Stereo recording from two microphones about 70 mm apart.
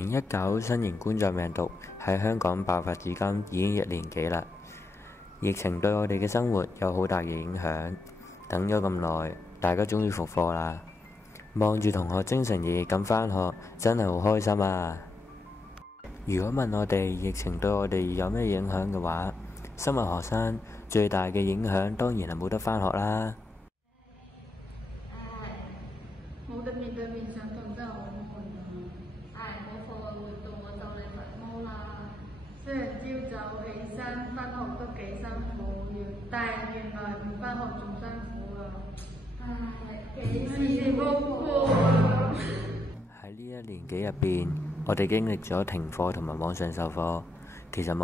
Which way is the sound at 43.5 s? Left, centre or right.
Left.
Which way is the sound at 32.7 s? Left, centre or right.
Centre.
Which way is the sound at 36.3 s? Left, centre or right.
Centre.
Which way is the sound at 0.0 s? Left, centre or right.
Left.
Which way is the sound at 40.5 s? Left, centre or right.
Right.